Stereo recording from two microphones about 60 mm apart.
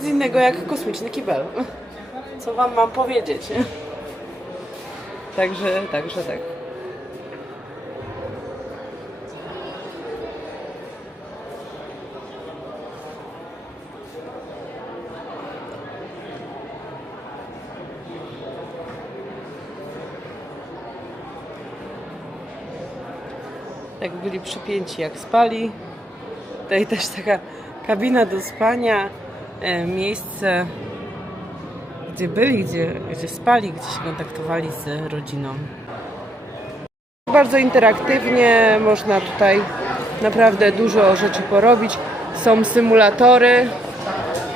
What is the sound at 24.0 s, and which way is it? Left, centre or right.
Speech, centre.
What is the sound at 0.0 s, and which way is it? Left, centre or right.
A woman's voice, centre.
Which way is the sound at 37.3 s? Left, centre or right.
Right.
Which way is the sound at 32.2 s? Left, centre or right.
Right.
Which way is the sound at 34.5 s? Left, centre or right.
Centre.